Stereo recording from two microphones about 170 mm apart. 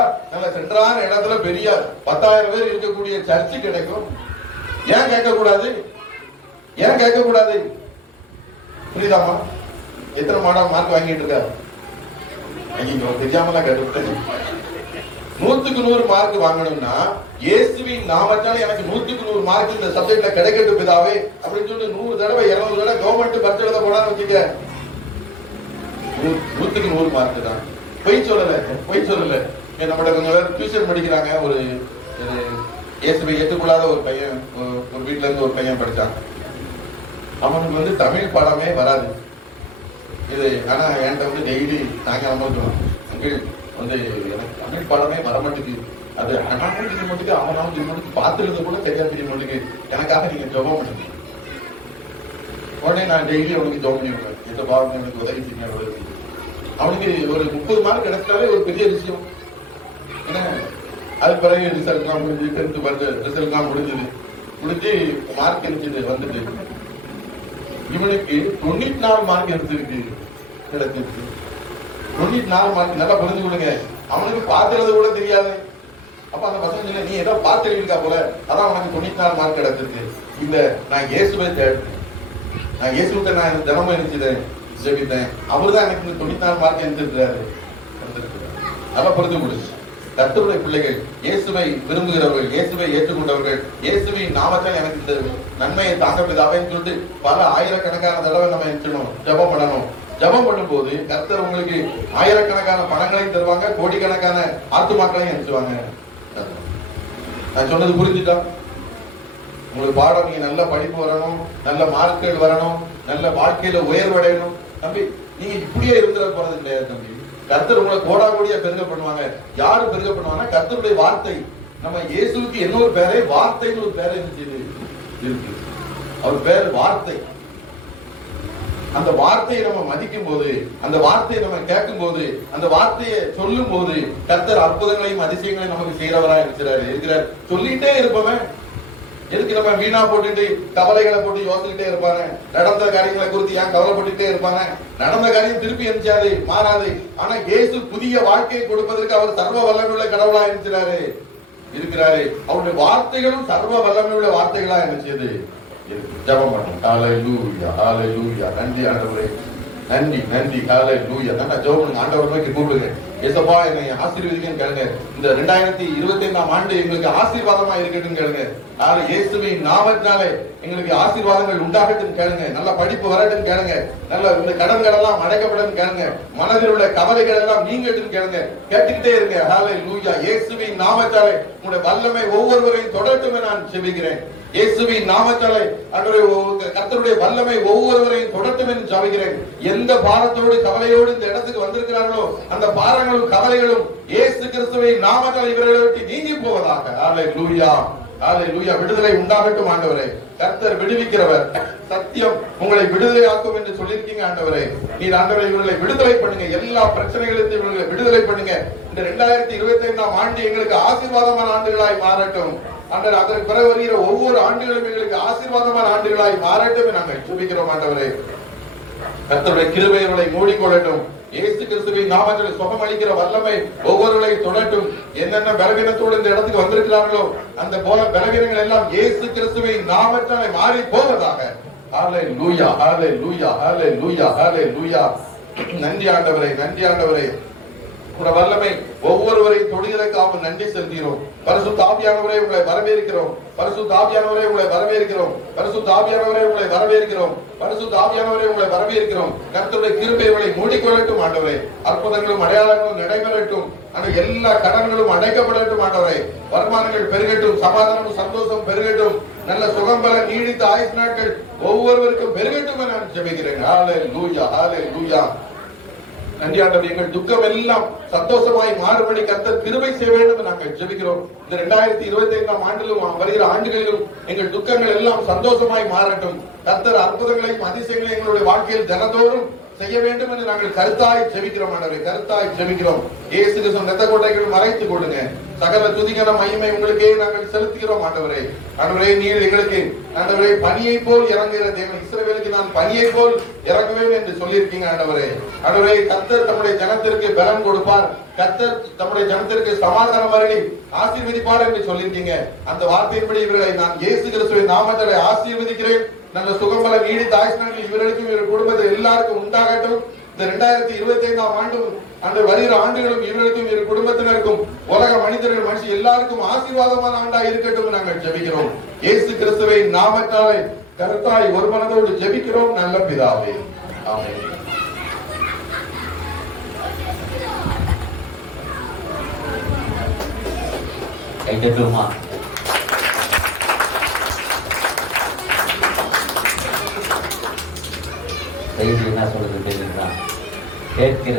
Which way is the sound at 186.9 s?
35° left (ahead or behind).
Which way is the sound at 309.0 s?
40° left (ahead or behind).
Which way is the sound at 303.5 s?
40° left (ahead or behind).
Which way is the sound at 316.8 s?
40° left (ahead or behind).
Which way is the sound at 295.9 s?
35° left (ahead or behind).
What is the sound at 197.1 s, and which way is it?
A man's voice, 40° left (ahead or behind).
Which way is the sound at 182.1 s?
40° left (ahead or behind).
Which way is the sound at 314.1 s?
40° left (ahead or behind).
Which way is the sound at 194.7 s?
40° left (ahead or behind).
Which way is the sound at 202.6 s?
40° left (ahead or behind).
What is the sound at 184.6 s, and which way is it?
A man's voice, 40° left (ahead or behind).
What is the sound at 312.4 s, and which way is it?
A man's voice, 35° left (ahead or behind).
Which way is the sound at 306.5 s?
40° left (ahead or behind).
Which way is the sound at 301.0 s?
40° left (ahead or behind).